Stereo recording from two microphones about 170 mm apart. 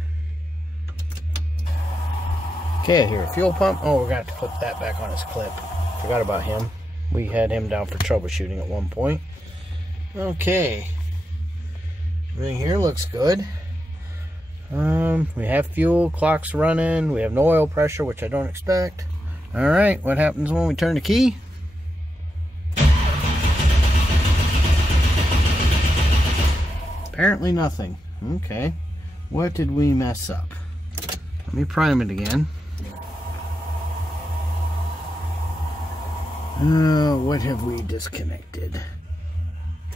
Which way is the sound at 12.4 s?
20° right (ahead or behind).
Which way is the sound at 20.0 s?
10° right (ahead or behind).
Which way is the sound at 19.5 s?
5° right (ahead or behind).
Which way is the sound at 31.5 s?
Centre (ahead or behind).